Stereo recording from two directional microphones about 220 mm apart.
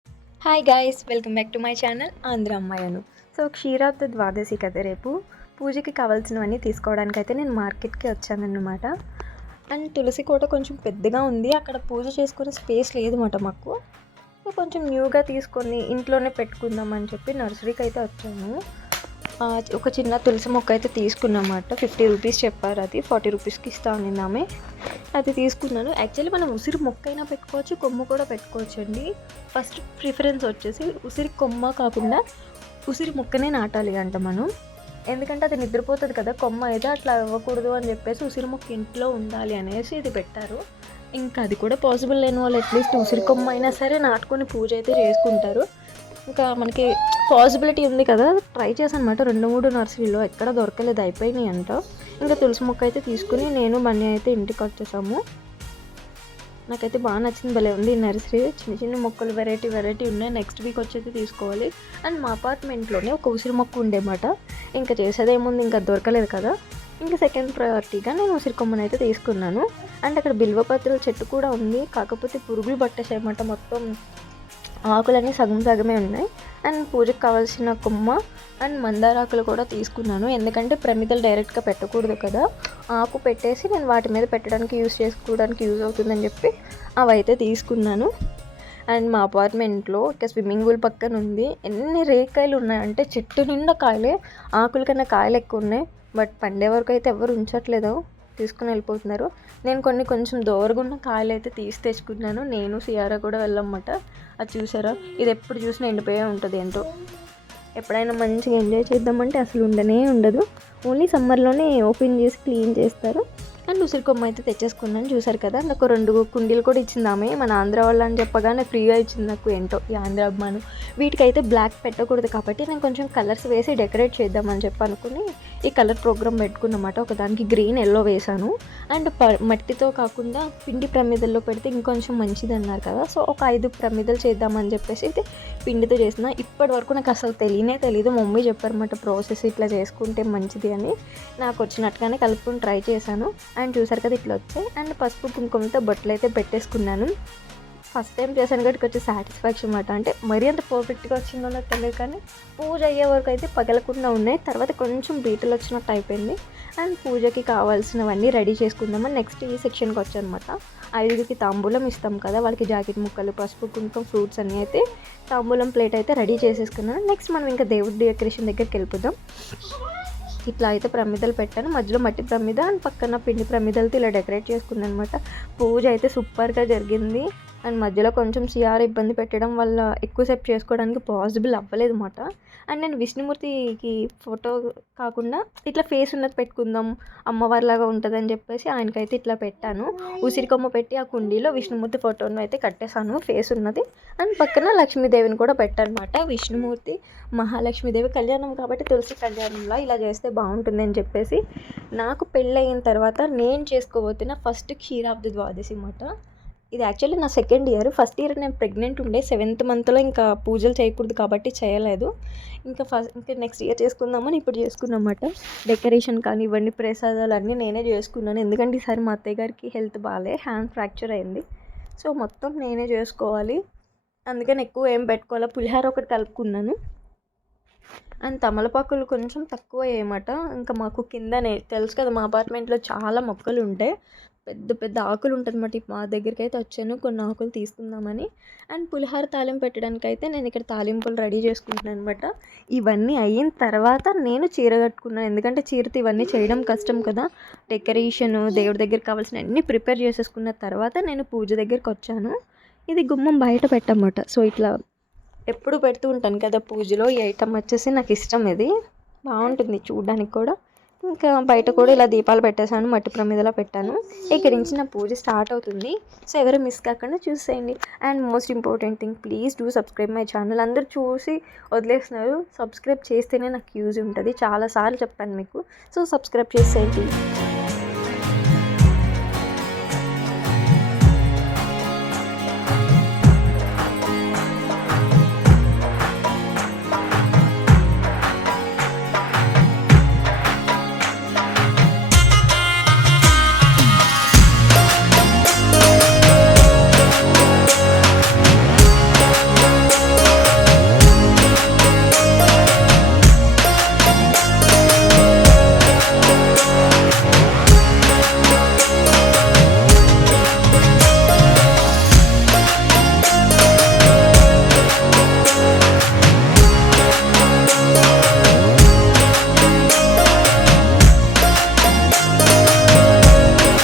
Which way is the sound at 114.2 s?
25° left (ahead or behind).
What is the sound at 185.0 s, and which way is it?
Speech, 10° left (ahead or behind).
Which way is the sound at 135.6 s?
25° left (ahead or behind).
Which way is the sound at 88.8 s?
20° left (ahead or behind).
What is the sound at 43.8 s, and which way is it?
A woman's voice, 25° left (ahead or behind).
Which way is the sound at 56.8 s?
20° left (ahead or behind).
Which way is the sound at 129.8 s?
50° left (ahead or behind).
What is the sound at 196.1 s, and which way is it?
A woman's voice, 25° left (ahead or behind).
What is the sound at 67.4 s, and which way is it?
Speech, centre (ahead or behind).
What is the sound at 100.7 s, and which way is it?
A woman's voice, 20° left (ahead or behind).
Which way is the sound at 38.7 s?
30° left (ahead or behind).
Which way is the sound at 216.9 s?
20° left (ahead or behind).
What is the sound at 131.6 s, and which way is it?
Speech, 15° left (ahead or behind).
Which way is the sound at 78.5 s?
15° left (ahead or behind).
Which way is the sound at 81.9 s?
Centre (ahead or behind).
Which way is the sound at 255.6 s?
25° left (ahead or behind).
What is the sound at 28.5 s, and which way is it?
A woman's voice, 40° left (ahead or behind).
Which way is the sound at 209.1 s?
25° left (ahead or behind).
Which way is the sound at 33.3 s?
10° left (ahead or behind).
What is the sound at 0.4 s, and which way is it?
A woman's voice, 25° left (ahead or behind).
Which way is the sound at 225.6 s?
30° right (ahead or behind).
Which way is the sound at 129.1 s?
30° left (ahead or behind).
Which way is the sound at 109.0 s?
Centre (ahead or behind).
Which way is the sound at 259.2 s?
30° left (ahead or behind).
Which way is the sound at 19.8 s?
15° left (ahead or behind).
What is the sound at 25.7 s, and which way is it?
A woman's voice, 50° left (ahead or behind).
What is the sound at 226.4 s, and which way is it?
Speech, 20° right (ahead or behind).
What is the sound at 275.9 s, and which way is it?
A woman's voice, 20° left (ahead or behind).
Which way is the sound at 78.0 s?
Centre (ahead or behind).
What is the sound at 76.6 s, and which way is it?
A woman's voice, 15° left (ahead or behind).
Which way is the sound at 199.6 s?
25° left (ahead or behind).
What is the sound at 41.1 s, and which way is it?
A woman's voice, 50° left (ahead or behind).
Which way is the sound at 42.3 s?
20° left (ahead or behind).